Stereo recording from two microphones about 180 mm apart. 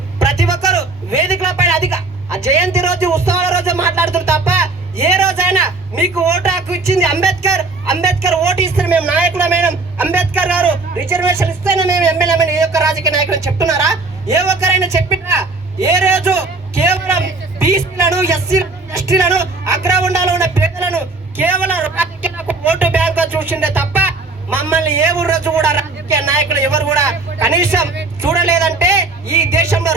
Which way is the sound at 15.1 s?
15° right (ahead or behind).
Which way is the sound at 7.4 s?
15° right (ahead or behind).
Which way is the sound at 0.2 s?
15° right (ahead or behind).